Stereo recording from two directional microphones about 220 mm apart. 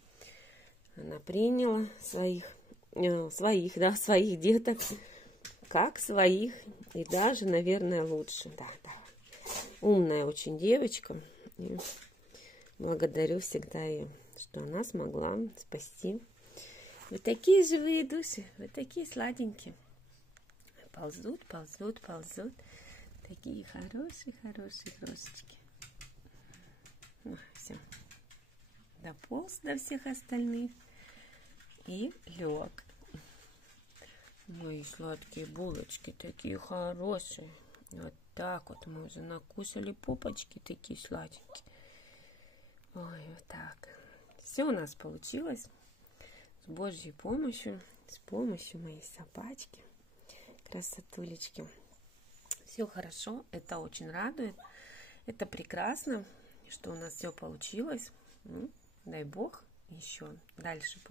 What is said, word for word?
Она приняла своих, э, своих, да, своих деток, как своих, и даже, наверное, лучше. Да, да. Умная очень девочка. И благодарю всегда ее, что она смогла спасти. Вы такие живые души, вы такие сладенькие. Ползут, ползут, ползут. Такие хорошие, хорошие крошечки. Ну, все. Дополз до всех остальных. И лег. Мои сладкие булочки такие хорошие. Вот так вот мы уже накусали попочки такие сладенькие. Ой, вот так. Все у нас получилось. С Божьей помощью. С помощью моей собачки. Красотулечки. Все хорошо. Это очень радует. Это прекрасно, что у нас все получилось. Ну, дай Бог еще дальше.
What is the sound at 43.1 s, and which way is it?
Speech, 15° left (ahead or behind).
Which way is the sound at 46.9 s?
20° left (ahead or behind).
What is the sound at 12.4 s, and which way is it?
Speech, 40° left (ahead or behind).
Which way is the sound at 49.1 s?
25° left (ahead or behind).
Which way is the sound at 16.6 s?
25° left (ahead or behind).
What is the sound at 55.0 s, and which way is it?
Speech, 10° left (ahead or behind).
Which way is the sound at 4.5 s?
35° left (ahead or behind).